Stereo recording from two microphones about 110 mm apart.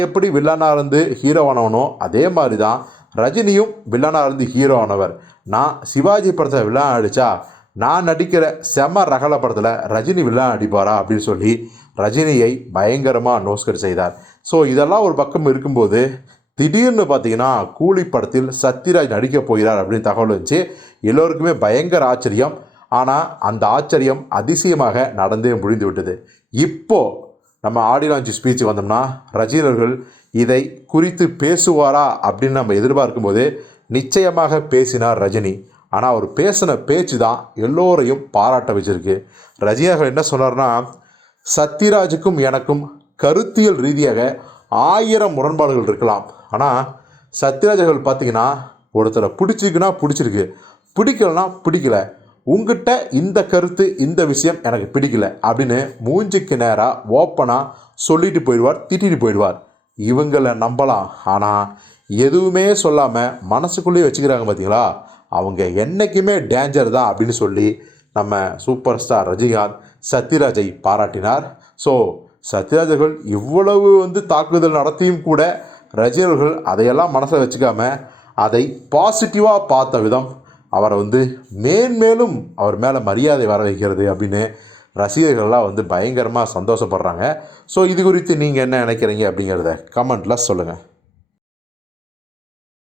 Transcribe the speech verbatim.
எப்படி வில்லனாக இருந்து ஹீரோவானவனோ அதே மாதிரி தான் ரஜினியும் வில்லனாக இருந்து ஹீரோ ஆனவர். நான் சிவாஜி படத்தில் வில்லன் அடித்தா நான் நடிக்கிற செம ரகல படத்தில் ரஜினி வில்லன் அடிப்பாரா அப்படின்னு சொல்லி ரஜினியை பயங்கரமாக நோஸ்கட் செய்தார். ஸோ இதெல்லாம் ஒரு பக்கம் இருக்கும்போது திடீர்னு பார்த்தீங்கன்னா கூலி படத்தில் சத்யராஜ் நடிக்க போகிறார் அப்படின்னு தகவல் வந்துச்சு. எல்லோருக்குமே பயங்கர ஆச்சரியம். ஆனால் அந்த ஆச்சரியம் அதிசயமாக நடந்தே முடிந்து விட்டது. இப்போது நம்ம ஆடியோ லான்ச் ஸ்பீச் வந்தோம்னா ரஜினியர்கள் இதை குறித்து பேசுவாரா அப்படின்னு நம்ம எதிர்பார்க்கும்போது நிச்சயமாக பேசினார் ரஜினி. ஆனால் அவர் பேசின பேச்சு தான் எல்லோரையும் பாராட்ட வச்சிருக்கு. ரஜினியர்கள் என்ன சொன்னார்னா, சத்யராஜுக்கும் எனக்கும் கருத்தியல் ரீதியாக ஆயிரம் முரண்பாடுகள் இருக்கலாம். ஆனால் சத்யராஜர்கள் பார்த்திங்கன்னா ஒருத்தரை பிடிச்சிருக்குன்னா பிடிச்சிருக்கு, பிடிக்கலனா பிடிக்கல, உங்ககிட்ட இந்த கருத்து இந்த விஷயம் எனக்கு பிடிக்கல அப்படின்னு மூஞ்சிக்கு நேராக ஓப்பனாக சொல்லிட்டு போயிடுவார், திட்டிட்டு போயிடுவார். இவங்களை நம்பலாம். ஆனால் எதுவுமே சொல்லாமல் மனசுக்குள்ளேயே வச்சுக்கிறாங்க பார்த்தீங்களா, அவங்க என்றைக்குமே டேஞ்சர் தான் அப்படின்னு சொல்லி நம்ம சூப்பர் ஸ்டார் ரஜினிகாந்த் சத்யராஜை பாராட்டினார். ஸோ சத்யராஜர்கள் இவ்வளவு வந்து தாக்குதல் நடத்தியும் கூட ரஜினியர்கள் அதையெல்லாம் மனசில் வச்சுக்காம அதை பாசிட்டிவாக பார்த்த விதம் அவரை வந்து மேன்மேலும் அவர் மேலே மரியாதை வர வைக்கிறது அப்படின்னு ரசிகர்கள்லாம் வந்து பயங்கரமாக சந்தோஷப்படுறாங்க. ஸோ இது குறித்து நீங்கள் என்ன நினைக்கிறீங்க அப்படிங்கிறத கமெண்ட்டில் சொல்லுங்கள்.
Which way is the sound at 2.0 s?
45° right (ahead or behind).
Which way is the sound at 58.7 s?
50° right (ahead or behind).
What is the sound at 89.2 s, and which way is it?
A man's voice, 50° right (ahead or behind).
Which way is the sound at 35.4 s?
10° right (ahead or behind).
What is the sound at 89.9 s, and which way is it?
Speech, 80° right.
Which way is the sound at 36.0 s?
50° right (ahead or behind).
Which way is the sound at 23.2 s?
45° right (ahead or behind).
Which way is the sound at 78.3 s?
40° right (ahead or behind).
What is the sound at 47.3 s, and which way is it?
Speech, 50° right (ahead or behind).